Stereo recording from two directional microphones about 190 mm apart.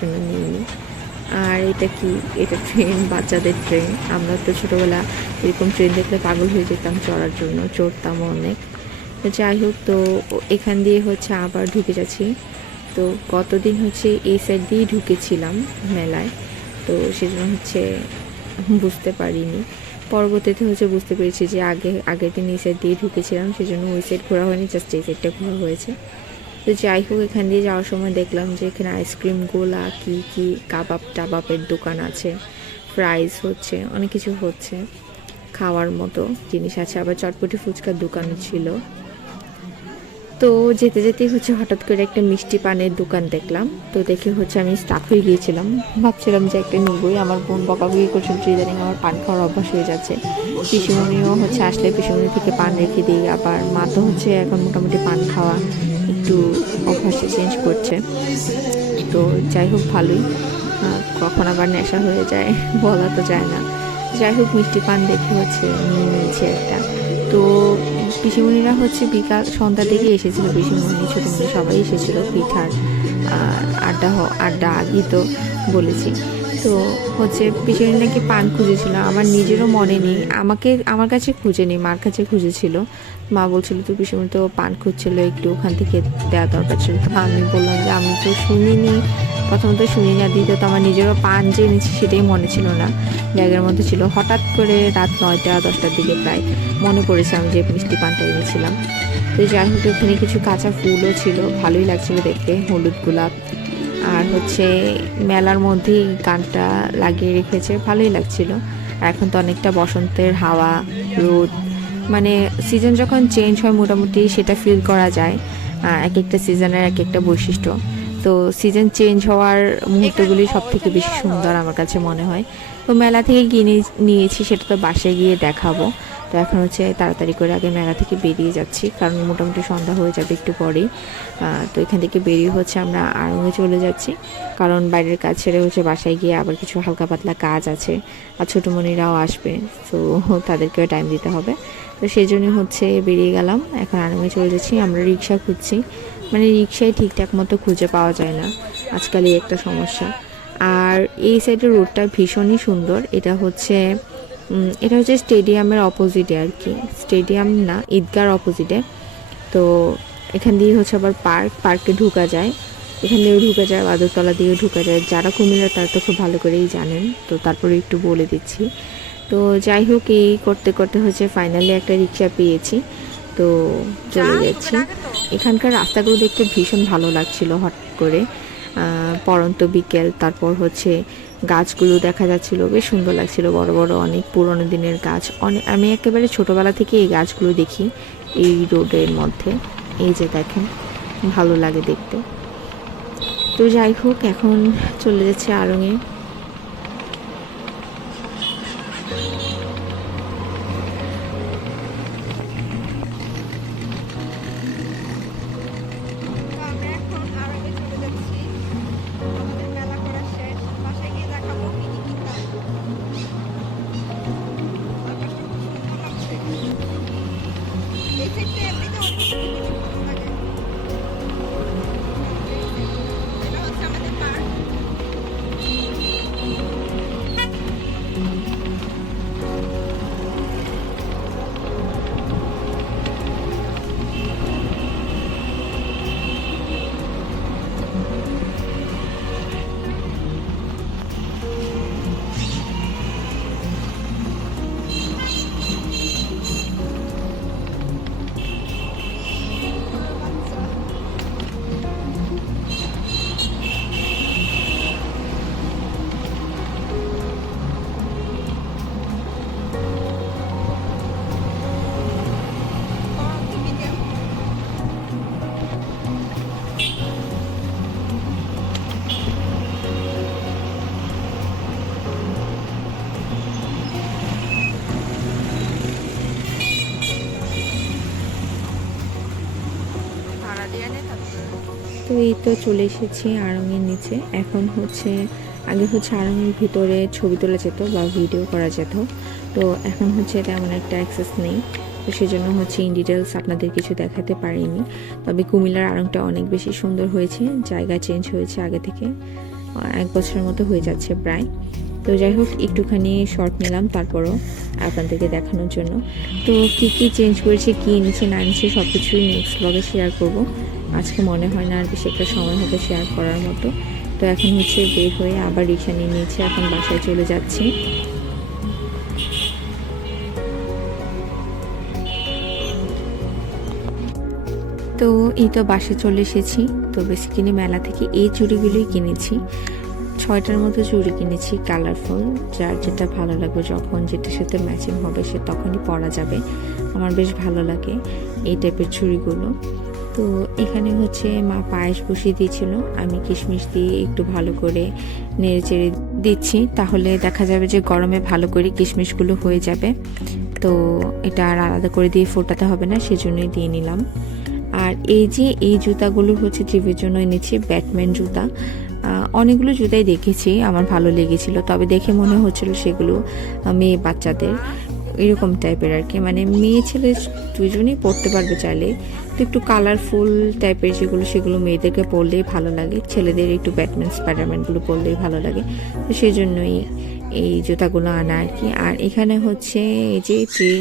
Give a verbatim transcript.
নেই। আর এটা কি, এটা ট্রেন, বাচ্চাদের ট্রেন। আমরা তো ছোটোবেলা এরকম ট্রেন দেখলে পাগল হয়ে যেতাম চড়ার জন্য, চড়তাম অনেক। যাই হোক, তো এখান দিয়ে হচ্ছে আবার ঢুকে যাচ্ছি। তো কতদিন হচ্ছে এই সাইড দিয়েই ঢুকেছিলাম মেলায়, তো সেজন্য হচ্ছে বুঝতে পারিনি। পরবর্তীতে হচ্ছে বুঝতে পেরেছি যে আগে আগের দিন এই সাইড দিয়ে ঢুকেছিলাম, সেজন্য ওই সাইড ঘোরা হয়নি, জাস্ট এই সাইডটা ঘোরা হয়েছে। তো যাই হোক, এখান দিয়ে যাওয়ার সময় দেখলাম যে এখানে আইসক্রিমগুলা কী কী কাবাব টাবাবের দোকান আছে, ফ্রাইস হচ্ছে, অনেক কিছু হচ্ছে, খাওয়ার মতো জিনিস আছে। আবার চটপটি ফুচকার দোকান ছিল। তো যেতে যেতেই হচ্ছে হঠাৎ করে একটা মিষ্টি পানের দোকান দেখলাম। তো দেখে হচ্ছে আমি স্টাক হয়ে গিয়েছিলাম, ভাবছিলাম যে একটা নিবই। আমার বোন বকাবকি করছিল যে ইদানিং আমার পান খাওয়ার অভ্যাস হয়ে যাচ্ছে। পিসিমণিও হচ্ছে আসলে পিসিমণি থেকে পান রেখে দিই, আবার মা তো হচ্ছে এখন মোটামুটি পান খাওয়া একটু অভ্যাসে চেঞ্জ করছে। তো যাই হোক, ভালোই, কখন আবার নেশা হয়ে যায় বলা তো যায় না। যাই হোক, মিষ্টি পান দেখে হচ্ছে নিয়ে নিয়েছি একটা। তো পিসিমণিরা হচ্ছে বিকাল সন্ধ্যার দিকে এসেছিলো, পিসিমণি ছোটোমণি সবাই এসেছিলো পিঠার আড্ডা আড্ডা আগেই তো বলেছি। তো হচ্ছে পিসিমণি নাকি পান খুঁজেছিল, আমার নিজেরও মনে নেই, আমাকে আমার কাছে খুঁজে নেই, মার কাছে খুঁজেছিল। মা বলছিল তো পিসিমণি তো পান খুঁজছিল, একটু ওখান থেকে দেওয়া দরকার ছিল। তো আমি বললাম যে আমি তো শুনিনি, প্রথমত শুনি না, দ্বিতীয়ত আমার নিজেরও পান যে এনেছি সেটাই মনে ছিল না, ব্যাগের মধ্যে ছিল। হঠাৎ করে রাত নয়টা দশটার দিকে প্রায় মনে পড়েছে আমি যে মিষ্টি পানটা এনেছিলাম। তো যাই হোক, এখানে কিছু কাঁচা ফুলও ছিল, ভালোই লাগছিল দেখতে, হলুদ গোলাপ। আর হচ্ছে মেলার মধ্যেই গানটা লাগিয়ে রেখেছে, ভালোই লাগছিল। এখন তো অনেকটা বসন্তের হাওয়া, রোদ, মানে সিজন যখন চেঞ্জ হয় মোটামুটি সেটা ফিল করা যায়, এক একটা সিজনের এক একটা বৈশিষ্ট্য। তো সিজন চেঞ্জ হওয়ার মুহূর্তগুলি সব থেকে বেশি সুন্দর আমার কাছে মনে হয়। তো মেলা থেকে কিনে নিয়েছি, সেটা তো বাসায় গিয়ে দেখাবো। তো এখন হচ্ছে তাড়াতাড়ি করে আগে মেলা থেকে বেরিয়ে যাচ্ছি, কারণ মোটামুটি সন্ধ্যা হয়ে যাবে একটু পরেই। তো এখান থেকে বেরিয়ে হচ্ছে আমরা আড়ঙে চলে যাচ্ছি, কারণ বাইরের কাজ ছেড়ে হচ্ছে বাসায় গিয়ে আবার কিছু হালকা পাতলা কাজ আছে, আর ছোটোমণিরাও আসবে, তো তাদেরকেও টাইম দিতে হবে। তো সেই জন্য হচ্ছে বেরিয়ে গেলাম, এখন আড়ঙে চলে যাচ্ছি। আমরা রিক্সা খুঁজছি, মানে রিক্সায় ঠিকঠাক মতো খুঁজে পাওয়া যায় না আজকাল, এই একটা সমস্যা। আর এই সাইডের রোডটা ভীষণই সুন্দর। এটা হচ্ছে এটা হচ্ছে স্টেডিয়ামের অপোজিটে আর কি, স্টেডিয়াম না, ঈদগার অপোজিটে। তো এখান দিয়ে হচ্ছে আবার পার্ক, পার্কে ঢুকা যায়, এখান দিয়েও ঢুকা যায়, বাদরতলা দিয়েও ঢুকা যায়। যারা কুমিল্লা তারা তো খুব ভালো করেই জানেন, তো তারপরে একটু বলে দিচ্ছি। তো যাই হোক, এই করতে করতে হচ্ছে ফাইনালি একটা রিক্সা পেয়েছি, তো চলে যাচ্ছি। এখানকার রাস্তাগুলো দেখতে ভীষণ ভালো লাগছিল, হঠাৎ করে পরন্ত বিকেল, তারপর হচ্ছে গাছগুলো দেখা যাচ্ছিল, বেশ সুন্দর লাগছিল, বড় বড় অনেক পুরনো দিনের গাছ। অনেক আমি একেবারে ছোটোবেলা থেকে এই গাছগুলো দেখি এই রোডের মধ্যে, এই যে দেখেন, ভালো লাগে দেখতে। তো যাই হোক, এখন চলে যাচ্ছে আড়ঙে। তো এই তো চলে এসেছি আড়ংয়ের নিচে। এখন হচ্ছে আগে হচ্ছে আড়ংয়ের ভিতরে ছবি তোলা যেত বা ভিডিও করা যেত, তো এখন হচ্ছে তেমন একটা অ্যাক্সেস নেই, তো সেজন্য হচ্ছে ইন ডিটেলস আপনাদের কিছু দেখাতে পারিনি। তবে কুমিল্লার আড়ংটা অনেক বেশি সুন্দর হয়েছে, জায়গা চেঞ্জ হয়েছে আগে থেকে, এক বছরের মতো হয়ে যাচ্ছে প্রায়। তো যাই হোক একটুখানি শর্ট নিলাম তারপরও আপনাদেরকে দেখানোর জন্য। তো কী কী চেঞ্জ করেছে, কী এনেছে না এনেছে সব কিছুই নেক্সট ব্লগে শেয়ার করব। আজকে মনে হয় না আর বেশি একটা সময় হবে শেয়ার করার মতো। তো এখন হচ্ছে বের হয়ে আবার রিক্সা নিয়ে নিয়েছি, এখন বাসায় চলে যাচ্ছি। তো এই তো বাসায় চলে এসেছি। তো বেসিক্যালি মেলা থেকে এই চুড়িগুলোই কিনেছি, ছয়টার মতো চুড়ি কিনেছি কালারফুল, যার যেটা ভালো লাগবে, যখন যেটার সাথে ম্যাচিং হবে সে তখনই পরা যাবে। আমার বেশ ভালো লাগে এই টাইপের চুড়িগুলো। তো এখানে হচ্ছে মা পায়েস বসিয়ে দিয়েছিল, আমি কিশমিশ দিয়ে একটু ভালো করে নেড়ে চেড়ে দিচ্ছি, তাহলে দেখা যাবে যে গরমে ভালো করে কিশমিশগুলো হয়ে যাবে। তো এটা আর আলাদা করে দিয়ে ফোটাতে হবে না, সেজন্যই দিয়ে নিলাম। আর এই যে এই জুতাগুলো হচ্ছে ট্রিপের জন্য এনেছি, ব্যাটম্যান জুতা। অনেকগুলো জুতাই দেখেছি, আমার ভালো লেগেছিল, তবে দেখে মনে হচ্ছিল সেগুলো মেয়ে বাচ্চাদের এরকম টাইপের আর কি, মানে মেয়ে ছেলে দুজনেই পরতে পারবে চাইলে। তো একটু কালারফুল টাইপের যেগুলো সেগুলো মেয়েদেরকে পরলেই ভালো লাগে, ছেলেদের একটু ব্যাটম্যান স্পাইডারম্যানগুলো পরলেই ভালো লাগে, তো সেই জন্যই এই জুতাগুলো আনা আর কি। আর এখানে হচ্ছে এই যে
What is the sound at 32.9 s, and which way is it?
Speech, 45° right (ahead or behind).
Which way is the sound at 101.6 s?
40° right (ahead or behind).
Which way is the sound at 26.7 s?
45° right (ahead or behind).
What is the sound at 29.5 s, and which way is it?
Speech, 60° right (ahead or behind).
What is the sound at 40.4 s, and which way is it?
Speech, 45° right (ahead or behind).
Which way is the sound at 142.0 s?
45° right (ahead or behind).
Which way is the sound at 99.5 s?
45° right (ahead or behind).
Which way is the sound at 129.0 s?
50° right (ahead or behind).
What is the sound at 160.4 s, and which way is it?
Speech, 45° right (ahead or behind).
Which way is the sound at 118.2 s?
50° right (ahead or behind).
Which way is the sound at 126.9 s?
50° right (ahead or behind).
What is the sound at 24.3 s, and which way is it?
Speech, 45° right (ahead or behind).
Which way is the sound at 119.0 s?
50° right (ahead or behind).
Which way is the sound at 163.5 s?
45° right (ahead or behind).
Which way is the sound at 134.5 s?
45° right (ahead or behind).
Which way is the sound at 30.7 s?
45° right (ahead or behind).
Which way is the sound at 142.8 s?
45° right (ahead or behind).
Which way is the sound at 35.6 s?
50° right (ahead or behind).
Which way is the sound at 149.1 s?
45° right (ahead or behind).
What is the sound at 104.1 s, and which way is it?
A woman's voice, 45° right (ahead or behind).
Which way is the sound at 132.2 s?
50° right (ahead or behind).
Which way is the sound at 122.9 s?
50° right (ahead or behind).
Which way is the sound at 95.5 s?
50° right (ahead or behind).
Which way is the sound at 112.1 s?
50° right (ahead or behind).